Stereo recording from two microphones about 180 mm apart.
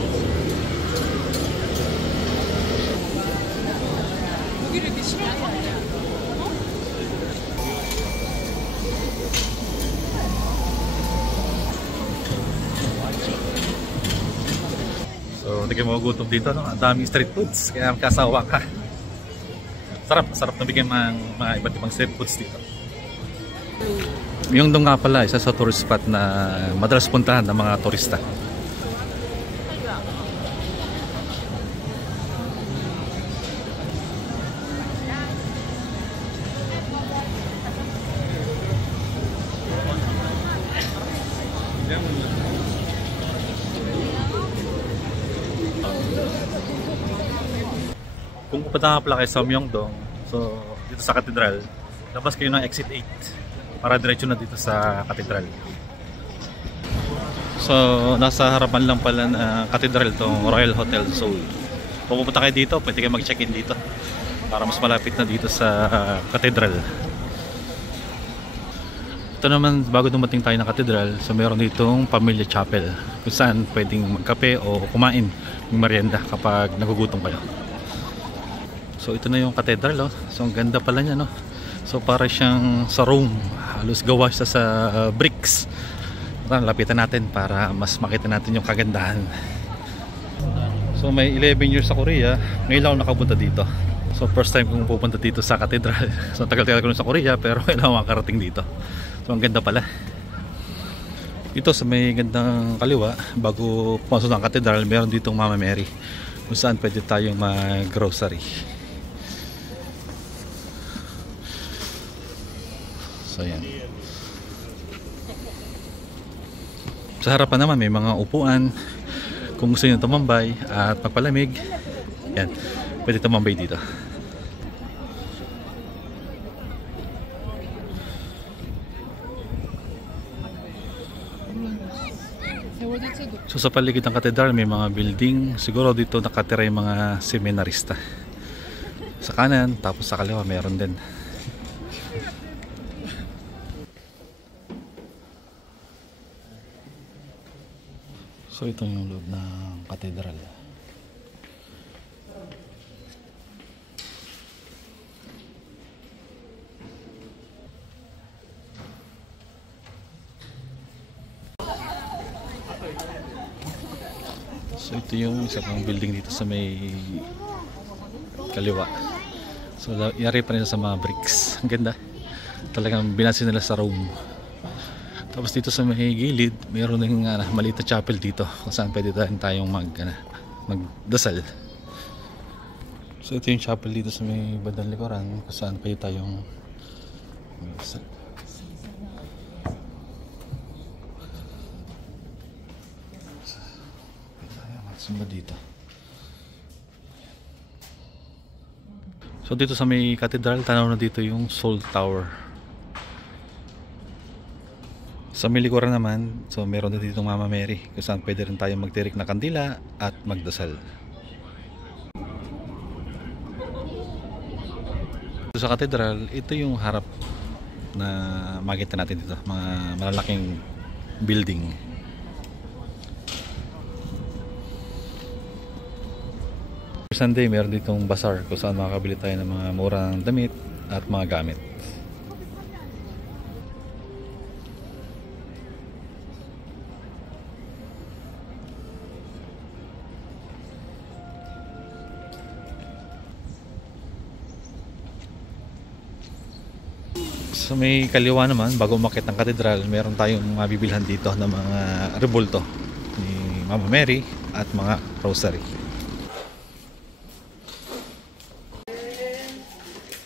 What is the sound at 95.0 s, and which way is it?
Speech, 5° right (ahead or behind).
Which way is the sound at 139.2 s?
15° right (ahead or behind).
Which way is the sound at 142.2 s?
85° right.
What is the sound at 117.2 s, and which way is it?
Speech, 5° right (ahead or behind).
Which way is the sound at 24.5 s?
10° right (ahead or behind).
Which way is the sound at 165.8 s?
5° left (ahead or behind).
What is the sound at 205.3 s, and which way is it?
A man's voice, 10° right (ahead or behind).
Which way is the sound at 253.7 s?
5° right (ahead or behind).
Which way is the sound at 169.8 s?
5° right (ahead or behind).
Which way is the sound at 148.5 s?
10° right (ahead or behind).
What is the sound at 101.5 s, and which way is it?
A man's voice, 10° right (ahead or behind).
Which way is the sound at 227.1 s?
5° right (ahead or behind).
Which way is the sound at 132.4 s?
55° right (ahead or behind).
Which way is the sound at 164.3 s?
Centre (ahead or behind).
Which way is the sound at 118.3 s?
10° right (ahead or behind).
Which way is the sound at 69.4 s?
10° right (ahead or behind).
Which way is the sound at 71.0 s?
5° right (ahead or behind).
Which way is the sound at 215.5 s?
Centre (ahead or behind).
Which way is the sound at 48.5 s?
10° right (ahead or behind).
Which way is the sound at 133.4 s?
10° right (ahead or behind).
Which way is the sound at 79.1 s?
5° right (ahead or behind).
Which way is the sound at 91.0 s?
5° right (ahead or behind).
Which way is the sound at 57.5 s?
5° right (ahead or behind).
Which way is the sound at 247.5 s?
5° right (ahead or behind).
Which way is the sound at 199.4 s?
5° right (ahead or behind).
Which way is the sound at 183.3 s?
5° right (ahead or behind).